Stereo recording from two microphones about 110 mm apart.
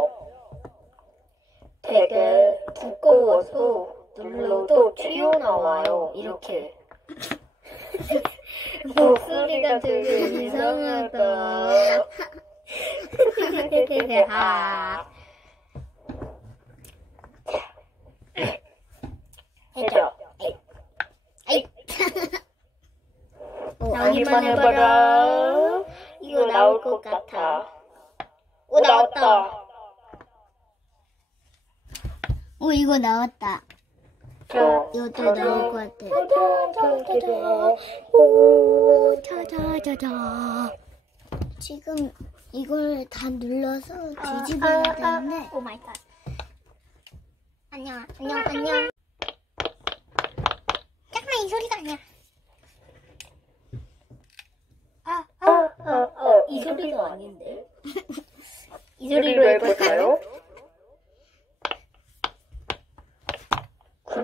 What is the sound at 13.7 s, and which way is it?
Speech, 35° right (ahead or behind).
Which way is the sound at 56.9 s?
60° right (ahead or behind).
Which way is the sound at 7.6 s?
30° right (ahead or behind).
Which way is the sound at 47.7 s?
25° right (ahead or behind).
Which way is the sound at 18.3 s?
15° right (ahead or behind).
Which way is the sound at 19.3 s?
25° right (ahead or behind).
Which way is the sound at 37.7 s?
70° right (ahead or behind).